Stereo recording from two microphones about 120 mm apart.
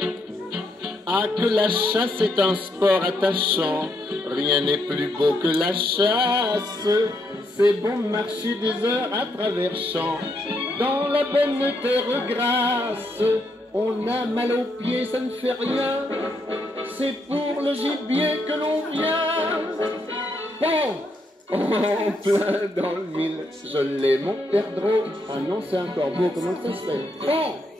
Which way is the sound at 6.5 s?
30° right (ahead or behind).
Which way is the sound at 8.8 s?
15° right (ahead or behind).